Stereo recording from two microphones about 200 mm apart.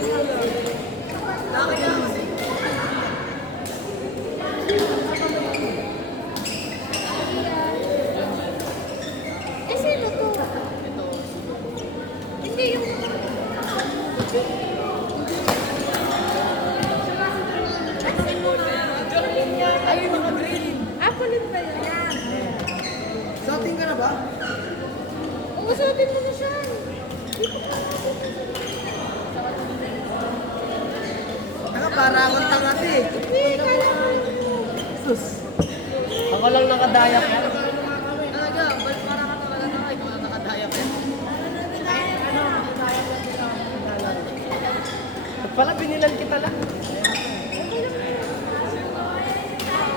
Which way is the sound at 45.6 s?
40° left (ahead or behind).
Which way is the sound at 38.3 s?
55° left (ahead or behind).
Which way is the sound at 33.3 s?
50° left (ahead or behind).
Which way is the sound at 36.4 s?
40° left (ahead or behind).